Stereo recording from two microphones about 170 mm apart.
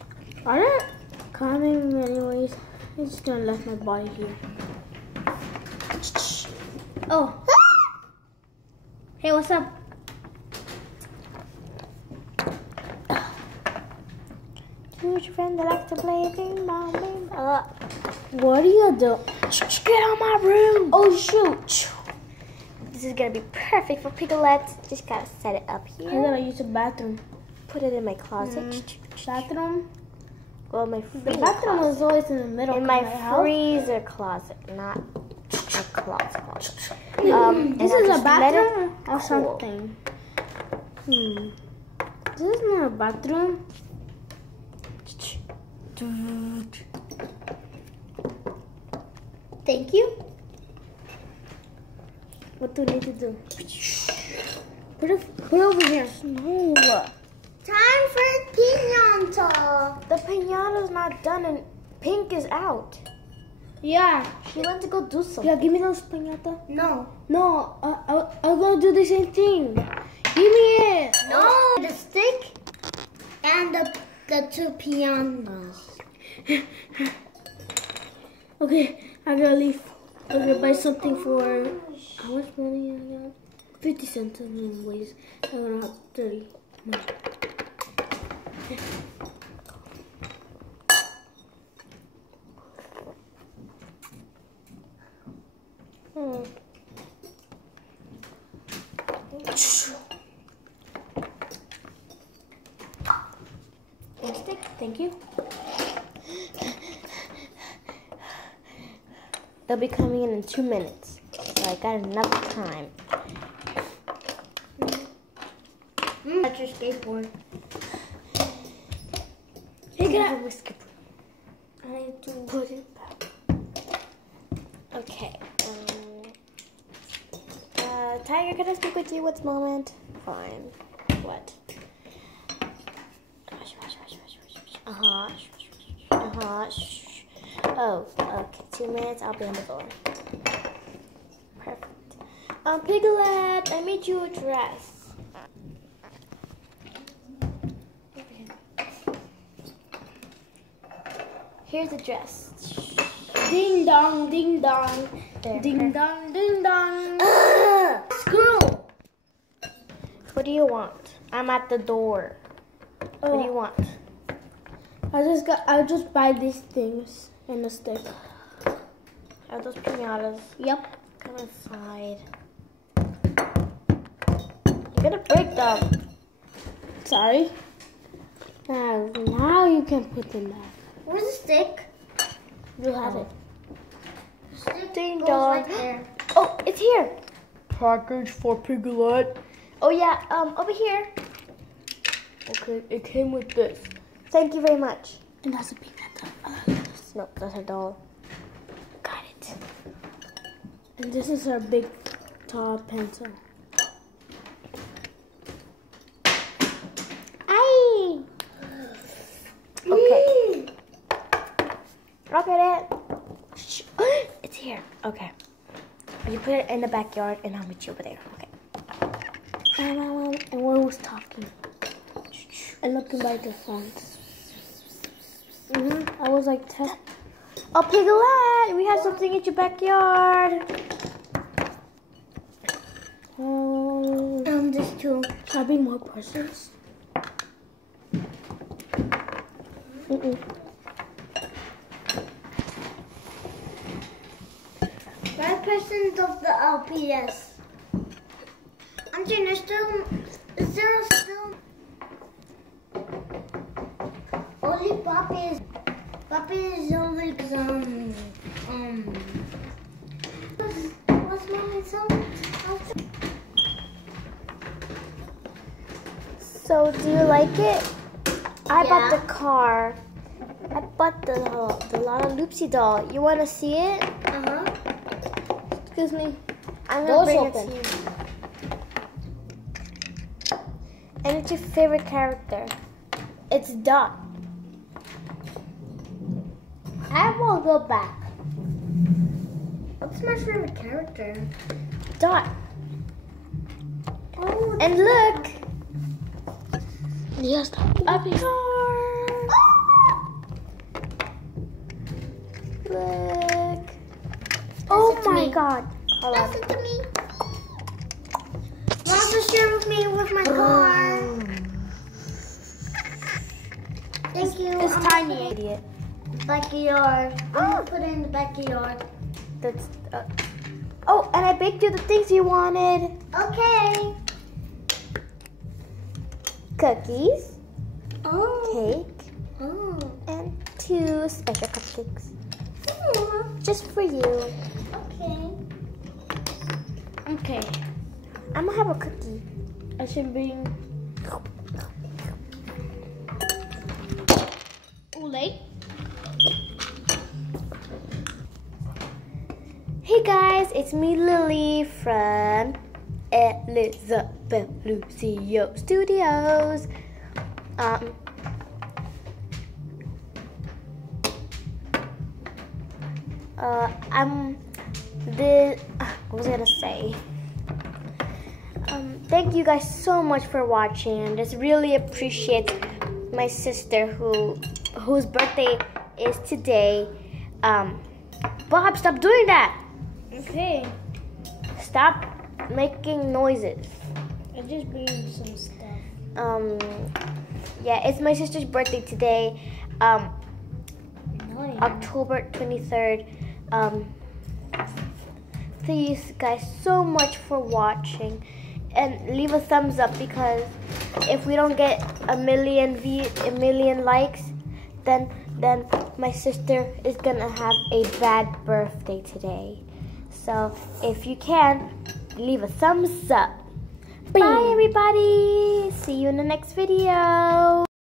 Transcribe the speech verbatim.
Alright, coming anyways. I'm just gonna left my body here. Oh. Hey, what's up? Huge friend that likes to play ding bong ding. Uh, what are you doing? Get out of my room! Oh shoot! This is gonna be perfect for Piglet. Just gotta set it up here. I'm gonna use the bathroom. Put it in my closet. Mm. Bathroom? Well, my the bathroom closet. is always in the middle. In my, my freezer house. closet, not a closet. closet. Um, this is a bathroom or cool. something. Hmm. This is not a bathroom. Thank you. What do we need to do? Put it, put it over here. No. Time for piñata. The piñata's not done and Pink is out. Yeah. She went to go do something. Yeah, give me those piñata. No. No, I, I, I'm going to do the same thing. Give me it. No. The stick and the, the two pianos. Okay, I gotta leave. I'm gonna buy something for how much money I got? Fifty cents. Anyways, I'm gonna have thirty. Hmm. Stick. Thank you. They'll be coming in in two minutes, so I got enough time. Mm. That's your skateboard. Hey, can I? I need to put it back. Okay. Um, uh, Tiger, can I speak with you? What's moment? Fine. What? Uh huh. Uh huh. Oh, okay. Two minutes. I'll be on the floor. Perfect. Um, Piglet, I made you a dress. Okay. Here's the dress. Ding dong, ding dong, there. Ding dong, ding dong. Screw. What do you want? I'm at the door. Oh. What do you want? I just got. I'll just buy these things and a stick. Are those piñatas? Yep. Come inside. You're gonna break them. Sorry. Now, now you can put them back. Where's the stick? You have oh. it. The stick Ding goes dong. Right there. Oh, it's here. Package for Piglet. Oh yeah. Um, over here. Okay, it came with this. Thank you very much. And that's a piñata. Uh, no, that's a doll. Got it. And this is our big, tall pencil. Aye. Okay. Look at it. It's here. Okay. You put it in the backyard, and I'll meet you over there. Okay. And everyone was talking. And looking by the phones. Mm-hmm. I was like, oh, Piglet, we have something in your backyard. Um, um this too. Should I bring more presents? Mm-mm. My presents of the L P S. I'm saying there's still, is there still? Only Papi is, Papi is only um um. What's, what's Mommy so? So do you like it? I yeah. bought the car. I bought the uh, the Lana Loopsy doll. You want to see it? Uh huh. Excuse me. I'm gonna bring open. it to you. And it's your favorite character. It's Dot. I will go back. What's my favorite character? Dot. Oh, and look. Yes, a car. Look. Oh my me. God. Hold Listen on. to me. Want to share with me with my car? Thank it's, you. It's I'm tiny, idiot. Backyard. I'm gonna put it in the backyard. That's. Uh, oh, and I baked you the things you wanted. Okay. Cookies. Oh. Cake. Oh. And two special cupcakes. Oh. Just for you. Okay. Okay. I'm gonna have a cookie. I should bring. Late. Hey guys, it's me Lily from Elizabeth Lucio Studios. Um, uh, I'm the. What was I gonna say? Um, thank you guys so much for watching. I just really appreciate my sister who whose birthday is today. Um, Bob, stop doing that. Okay. Stop making noises. I just bring some stuff. Um, yeah, it's my sister's birthday today. Um, no, October twenty-third. Um, thank you guys so much for watching. And leave a thumbs up, because if we don't get a million view, a million likes, then then my sister is gonna have a bad birthday today. So if you can, leave a thumbs up. Bye everybody. See you in the next video.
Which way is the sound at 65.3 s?
40° left (ahead or behind).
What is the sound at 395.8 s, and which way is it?
Child singing, 5° right (ahead or behind).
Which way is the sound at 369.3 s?
10° left (ahead or behind).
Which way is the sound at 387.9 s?
Centre (ahead or behind).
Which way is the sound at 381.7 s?
Centre (ahead or behind).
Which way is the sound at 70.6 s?
50° left (ahead or behind).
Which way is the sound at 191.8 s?
60° left (ahead or behind).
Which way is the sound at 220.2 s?
60° left (ahead or behind).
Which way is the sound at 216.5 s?
10° right (ahead or behind).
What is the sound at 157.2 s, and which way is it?
Baby cry, 55° right (ahead or behind).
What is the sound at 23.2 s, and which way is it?
A woman's voice, 10° left (ahead or behind).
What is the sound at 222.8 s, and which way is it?
A woman's voice, 30° left (ahead or behind).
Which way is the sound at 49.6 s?
55° left (ahead or behind).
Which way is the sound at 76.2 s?
70° left (ahead or behind).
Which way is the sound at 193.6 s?
15° left (ahead or behind).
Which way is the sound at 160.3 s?
5° left (ahead or behind).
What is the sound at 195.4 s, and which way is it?
Speech, 60° left (ahead or behind).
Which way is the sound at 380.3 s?
50° left (ahead or behind).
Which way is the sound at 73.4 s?
55° right (ahead or behind).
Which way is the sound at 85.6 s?
70° left (ahead or behind).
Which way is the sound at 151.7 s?
10° right (ahead or behind).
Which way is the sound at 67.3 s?
45° left (ahead or behind).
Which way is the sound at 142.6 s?
40° right (ahead or behind).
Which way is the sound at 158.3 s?
75° right (ahead or behind).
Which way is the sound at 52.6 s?
50° left (ahead or behind).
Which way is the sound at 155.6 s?
50° left (ahead or behind).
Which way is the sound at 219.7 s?
55° left (ahead or behind).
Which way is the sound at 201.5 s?
35° left (ahead or behind).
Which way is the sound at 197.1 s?
10° left (ahead or behind).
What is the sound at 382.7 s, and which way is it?
A woman's voice, 5° left (ahead or behind).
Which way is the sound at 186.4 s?
10° left (ahead or behind).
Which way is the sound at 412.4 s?
5° right (ahead or behind).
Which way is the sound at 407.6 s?
5° right (ahead or behind).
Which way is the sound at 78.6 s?
70° left (ahead or behind).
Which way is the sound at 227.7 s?
5° left (ahead or behind).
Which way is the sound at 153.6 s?
45° left (ahead or behind).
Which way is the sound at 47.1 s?
55° left (ahead or behind).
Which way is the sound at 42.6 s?
25° left (ahead or behind).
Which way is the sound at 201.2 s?
50° left (ahead or behind).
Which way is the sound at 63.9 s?
50° left (ahead or behind).